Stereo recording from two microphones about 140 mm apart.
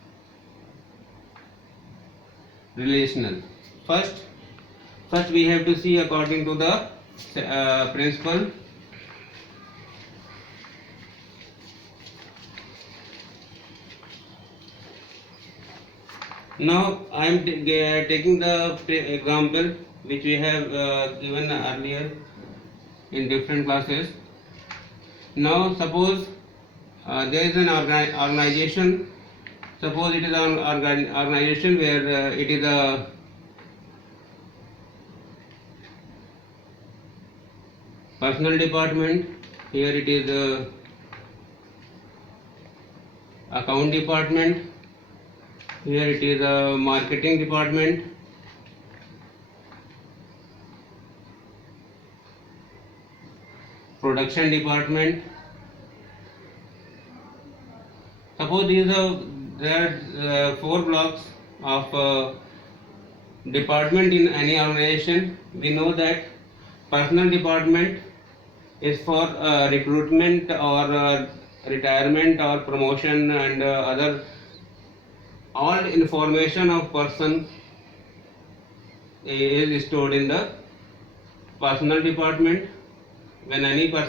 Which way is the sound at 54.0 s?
25° left (ahead or behind).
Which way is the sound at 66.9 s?
30° left (ahead or behind).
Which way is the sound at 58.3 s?
30° left (ahead or behind).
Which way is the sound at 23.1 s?
25° left (ahead or behind).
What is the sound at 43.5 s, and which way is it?
Speech, 25° left (ahead or behind).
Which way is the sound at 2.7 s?
30° left (ahead or behind).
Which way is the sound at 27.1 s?
30° left (ahead or behind).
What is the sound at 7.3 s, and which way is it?
A man's voice, 30° left (ahead or behind).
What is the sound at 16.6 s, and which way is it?
Speech, 45° left (ahead or behind).